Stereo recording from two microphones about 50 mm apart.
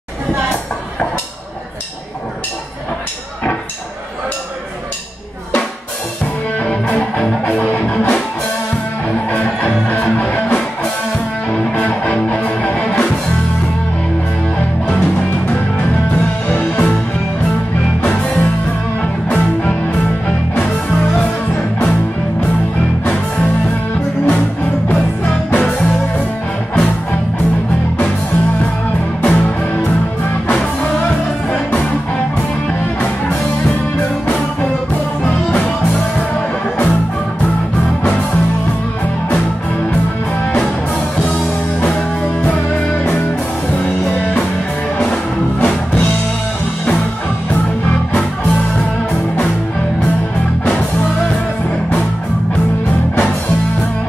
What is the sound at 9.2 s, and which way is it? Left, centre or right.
Music, left.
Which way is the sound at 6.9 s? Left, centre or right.
Left.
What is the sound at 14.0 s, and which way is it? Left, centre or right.
Music, centre.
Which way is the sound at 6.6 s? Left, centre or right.
Centre.